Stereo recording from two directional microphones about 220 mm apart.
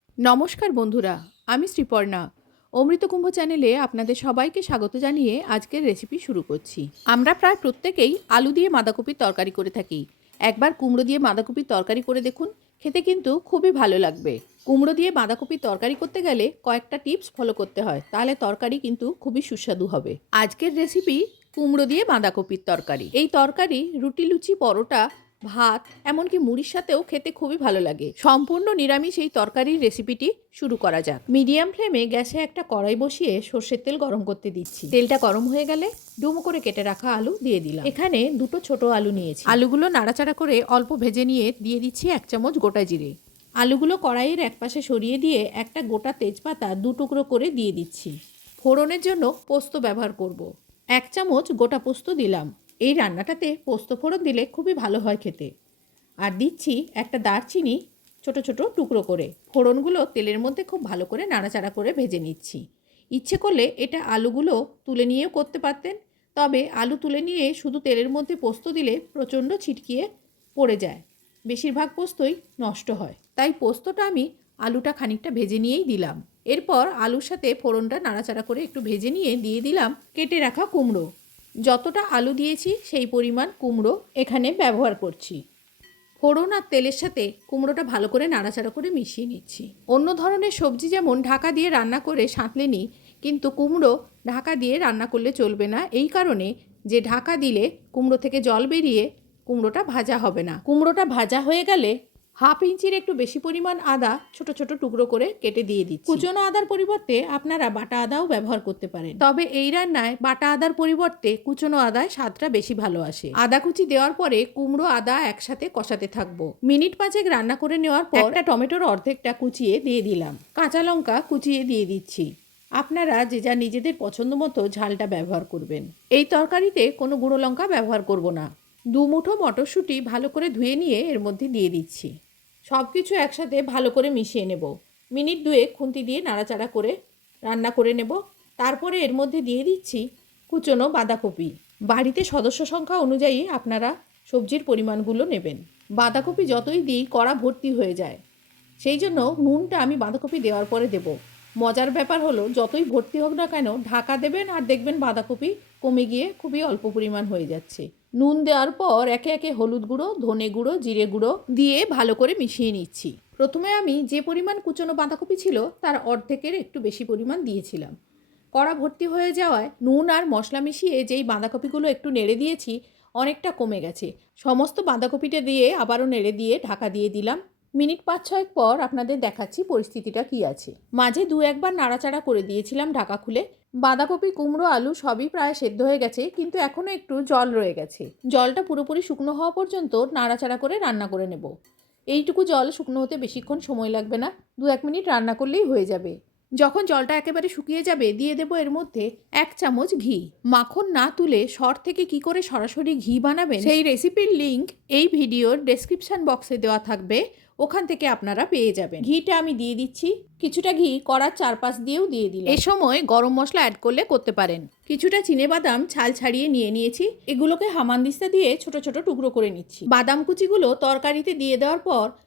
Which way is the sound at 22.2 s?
40° left (ahead or behind).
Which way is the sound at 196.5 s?
40° left (ahead or behind).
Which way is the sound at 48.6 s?
40° left (ahead or behind).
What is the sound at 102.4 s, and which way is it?
A woman's voice, 35° left (ahead or behind).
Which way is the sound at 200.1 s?
40° left (ahead or behind).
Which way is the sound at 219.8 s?
40° left (ahead or behind).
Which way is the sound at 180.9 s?
30° left (ahead or behind).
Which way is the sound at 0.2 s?
40° left (ahead or behind).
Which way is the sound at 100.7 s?
25° left (ahead or behind).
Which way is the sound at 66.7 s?
35° left (ahead or behind).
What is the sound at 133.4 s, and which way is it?
A woman's voice, 30° left (ahead or behind).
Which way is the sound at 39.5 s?
45° left (ahead or behind).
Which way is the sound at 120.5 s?
40° left (ahead or behind).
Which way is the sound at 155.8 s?
30° left (ahead or behind).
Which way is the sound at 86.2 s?
40° left (ahead or behind).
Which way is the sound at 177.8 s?
25° left (ahead or behind).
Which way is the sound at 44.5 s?
30° left (ahead or behind).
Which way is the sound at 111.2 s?
40° left (ahead or behind).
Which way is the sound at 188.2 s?
25° left (ahead or behind).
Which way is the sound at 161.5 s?
40° left (ahead or behind).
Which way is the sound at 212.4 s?
40° left (ahead or behind).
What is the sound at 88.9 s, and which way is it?
A woman's voice, 35° left (ahead or behind).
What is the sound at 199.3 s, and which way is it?
A woman's voice, 45° left (ahead or behind).